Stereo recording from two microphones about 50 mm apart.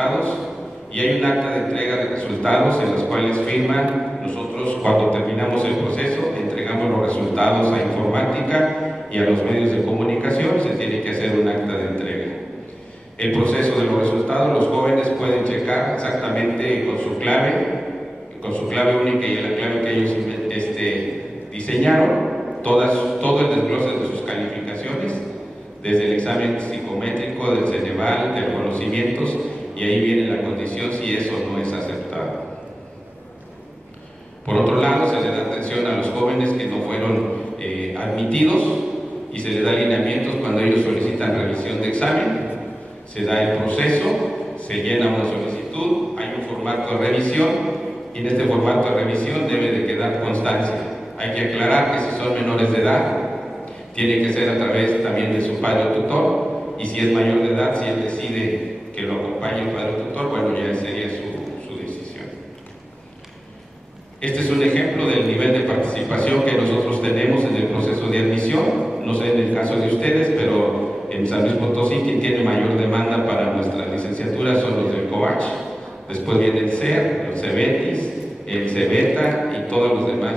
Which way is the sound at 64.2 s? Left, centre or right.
Left.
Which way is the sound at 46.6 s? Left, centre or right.
Left.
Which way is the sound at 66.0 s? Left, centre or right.
Left.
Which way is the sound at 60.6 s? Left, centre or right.
Left.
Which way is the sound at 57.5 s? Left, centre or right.
Left.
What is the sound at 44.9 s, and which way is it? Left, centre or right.
A man's voice, centre.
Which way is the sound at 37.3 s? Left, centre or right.
Left.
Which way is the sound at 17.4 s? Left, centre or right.
Centre.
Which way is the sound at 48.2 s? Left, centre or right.
Left.